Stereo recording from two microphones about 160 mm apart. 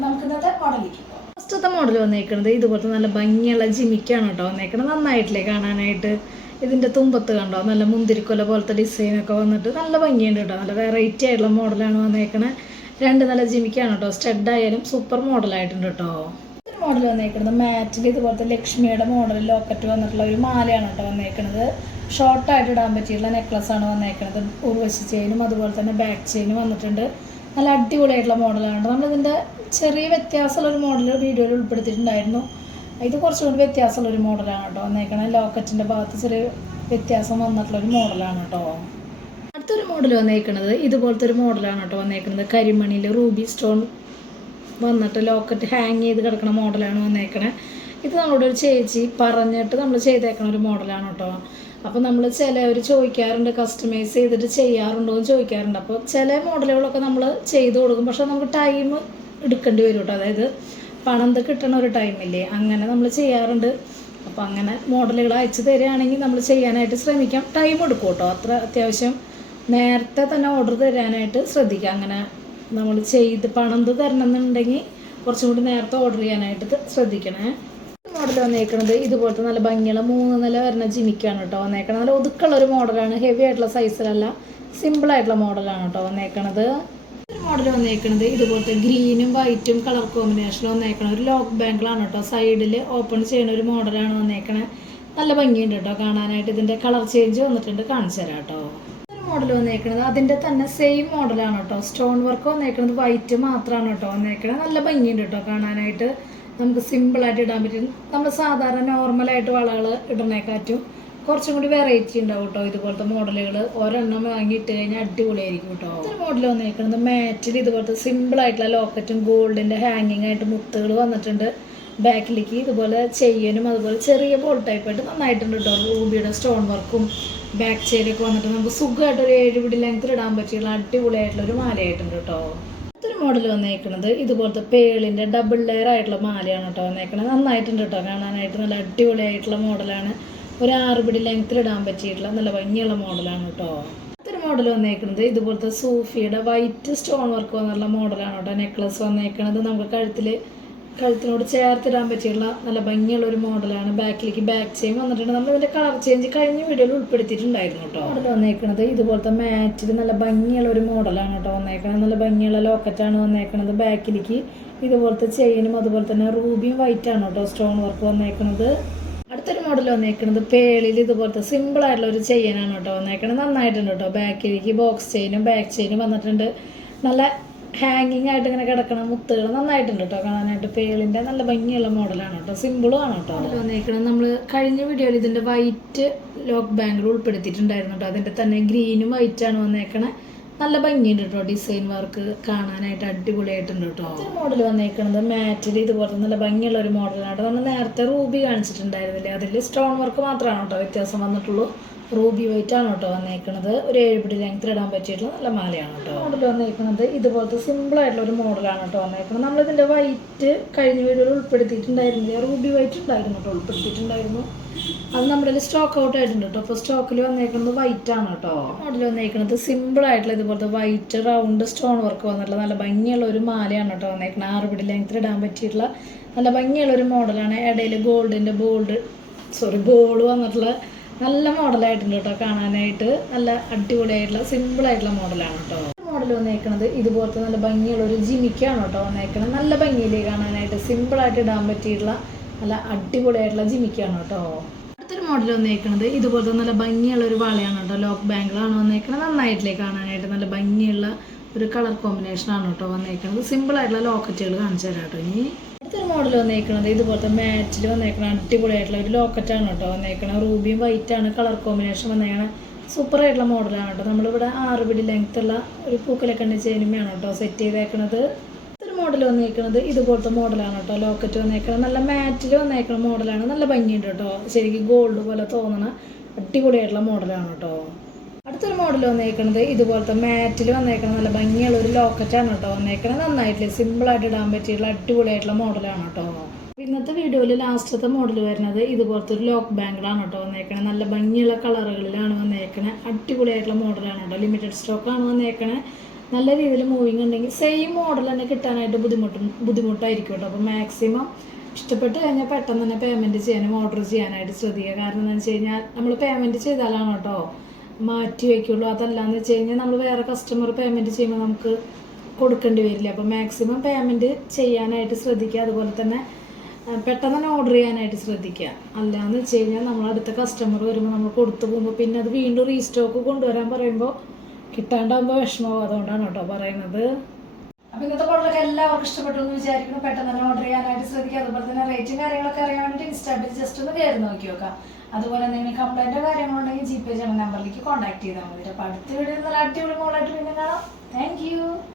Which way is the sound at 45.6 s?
60° left (ahead or behind).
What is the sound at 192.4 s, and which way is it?
Speech, 60° left (ahead or behind).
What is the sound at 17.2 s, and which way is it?
A woman's voice, 40° left (ahead or behind).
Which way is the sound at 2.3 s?
Centre (ahead or behind).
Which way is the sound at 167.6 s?
50° left (ahead or behind).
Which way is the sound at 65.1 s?
45° left (ahead or behind).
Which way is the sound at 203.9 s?
50° left (ahead or behind).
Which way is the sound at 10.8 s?
5° right (ahead or behind).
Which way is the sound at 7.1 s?
Centre (ahead or behind).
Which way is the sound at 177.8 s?
45° left (ahead or behind).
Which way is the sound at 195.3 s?
45° left (ahead or behind).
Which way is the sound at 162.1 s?
45° left (ahead or behind).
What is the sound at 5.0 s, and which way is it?
A woman's voice, centre (ahead or behind).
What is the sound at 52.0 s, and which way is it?
A woman's voice, 60° left (ahead or behind).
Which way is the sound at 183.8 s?
75° left (ahead or behind).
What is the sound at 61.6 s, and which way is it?
A woman's voice, 45° left (ahead or behind).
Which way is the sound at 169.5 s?
50° left (ahead or behind).